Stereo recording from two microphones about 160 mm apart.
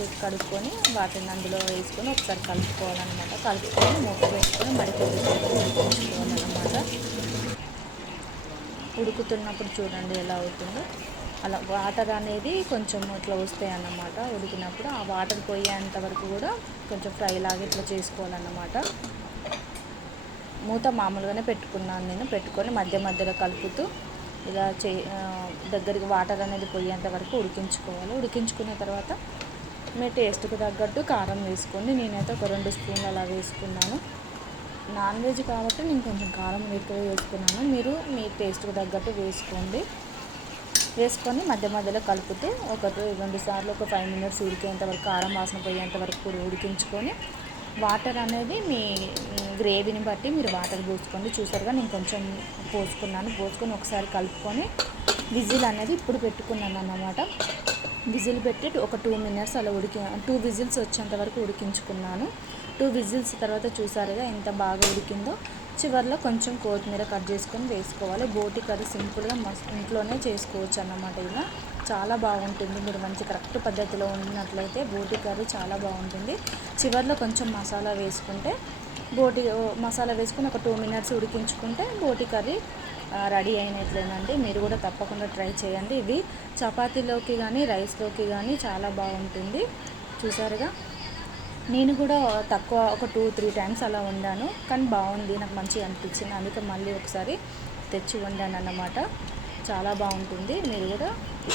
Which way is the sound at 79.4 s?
15° right (ahead or behind).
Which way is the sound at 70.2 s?
15° right (ahead or behind).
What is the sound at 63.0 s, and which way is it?
Speech, 15° right (ahead or behind).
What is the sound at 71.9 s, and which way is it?
Speech, 15° right (ahead or behind).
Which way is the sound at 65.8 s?
15° right (ahead or behind).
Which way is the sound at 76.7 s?
15° right (ahead or behind).